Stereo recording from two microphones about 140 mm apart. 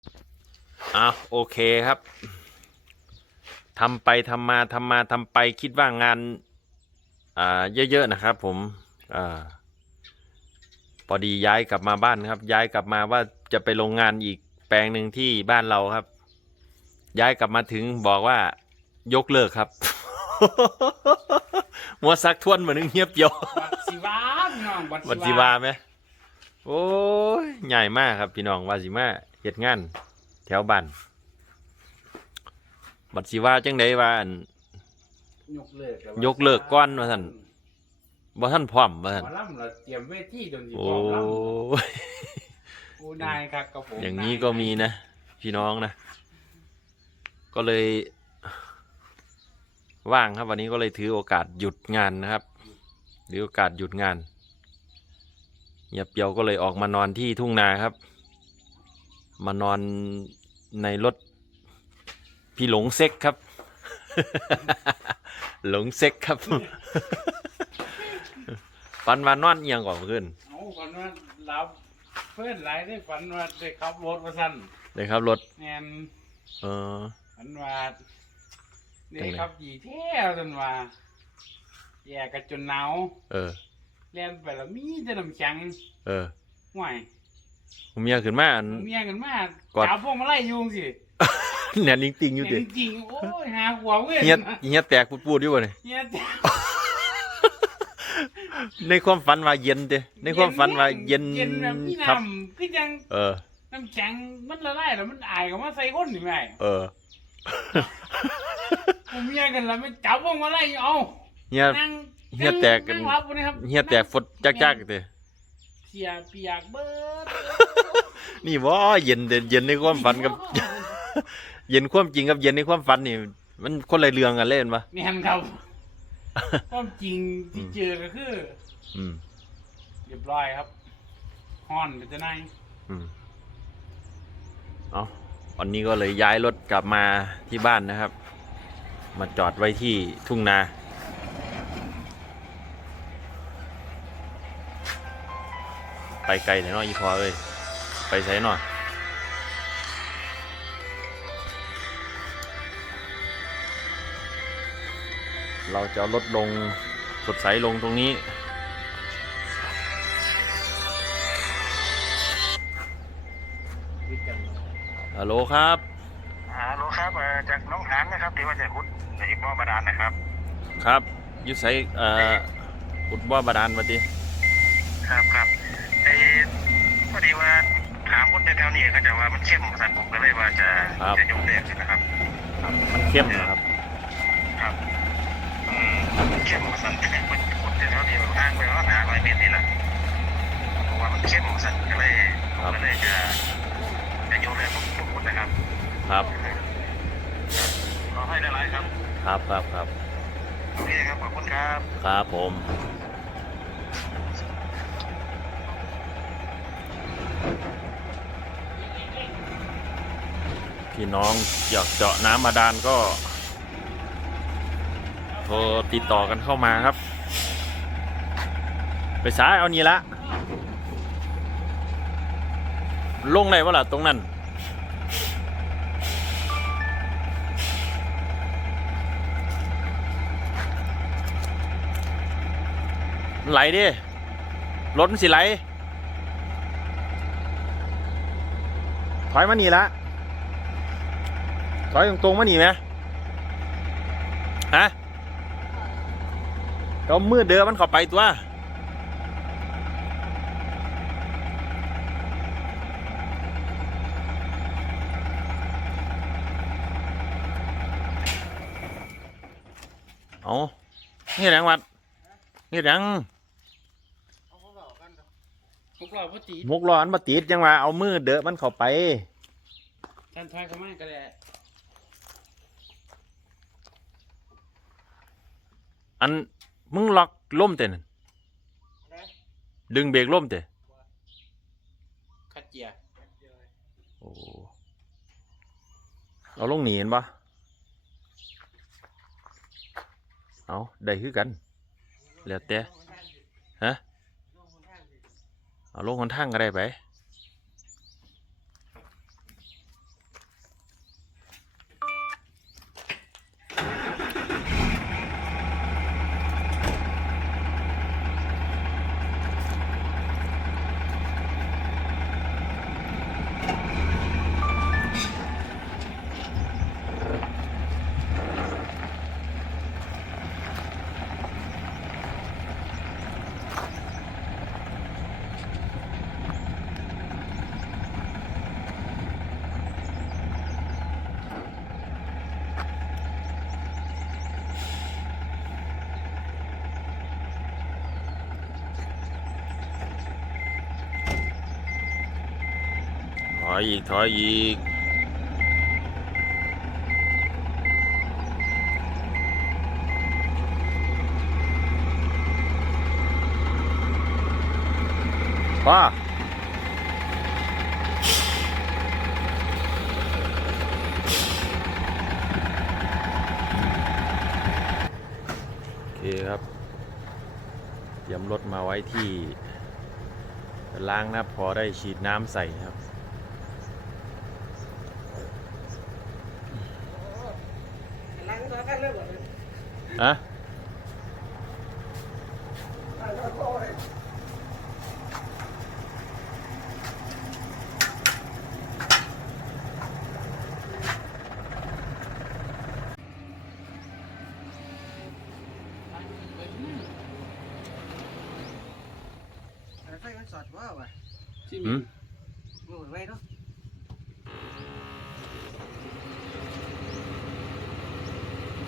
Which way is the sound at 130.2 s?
10° right (ahead or behind).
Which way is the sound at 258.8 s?
Centre (ahead or behind).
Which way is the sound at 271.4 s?
65° right (ahead or behind).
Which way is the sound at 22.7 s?
5° left (ahead or behind).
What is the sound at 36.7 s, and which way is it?
A man's voice, 5° left (ahead or behind).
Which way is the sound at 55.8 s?
5° left (ahead or behind).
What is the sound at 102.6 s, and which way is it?
A woman's voice, centre (ahead or behind).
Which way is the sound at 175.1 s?
5° left (ahead or behind).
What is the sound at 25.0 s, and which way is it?
A man's voice, 10° left (ahead or behind).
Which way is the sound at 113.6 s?
Centre (ahead or behind).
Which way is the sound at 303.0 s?
50° right (ahead or behind).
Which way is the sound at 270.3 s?
85° right.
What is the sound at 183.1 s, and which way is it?
Speech, 15° right (ahead or behind).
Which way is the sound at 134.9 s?
20° right (ahead or behind).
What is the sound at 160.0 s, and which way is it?
Music, 20° right (ahead or behind).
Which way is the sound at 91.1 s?
Centre (ahead or behind).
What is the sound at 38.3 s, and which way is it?
A man's voice, 10° left (ahead or behind).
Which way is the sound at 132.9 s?
20° right (ahead or behind).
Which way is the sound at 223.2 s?
Centre (ahead or behind).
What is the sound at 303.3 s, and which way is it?
Vehicle, 50° right (ahead or behind).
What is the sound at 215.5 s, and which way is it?
Speech, 5° left (ahead or behind).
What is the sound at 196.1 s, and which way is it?
Speech, 5° right (ahead or behind).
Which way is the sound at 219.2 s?
5° right (ahead or behind).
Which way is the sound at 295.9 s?
5° right (ahead or behind).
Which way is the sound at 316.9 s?
Centre (ahead or behind).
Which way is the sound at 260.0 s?
Centre (ahead or behind).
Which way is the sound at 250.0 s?
10° left (ahead or behind).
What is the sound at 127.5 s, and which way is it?
Music, 20° right (ahead or behind).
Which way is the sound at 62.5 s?
10° left (ahead or behind).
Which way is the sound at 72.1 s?
Centre (ahead or behind).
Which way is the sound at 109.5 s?
10° right (ahead or behind).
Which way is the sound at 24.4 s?
5° left (ahead or behind).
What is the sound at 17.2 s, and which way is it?
Speech, 5° left (ahead or behind).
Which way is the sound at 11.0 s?
Centre (ahead or behind).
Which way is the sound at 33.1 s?
Centre (ahead or behind).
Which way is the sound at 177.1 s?
5° left (ahead or behind).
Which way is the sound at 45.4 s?
5° right (ahead or behind).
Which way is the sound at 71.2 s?
5° left (ahead or behind).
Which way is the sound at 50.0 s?
Centre (ahead or behind).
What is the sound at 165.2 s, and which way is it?
Speech, 10° left (ahead or behind).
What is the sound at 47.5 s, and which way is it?
Speech, 5° right (ahead or behind).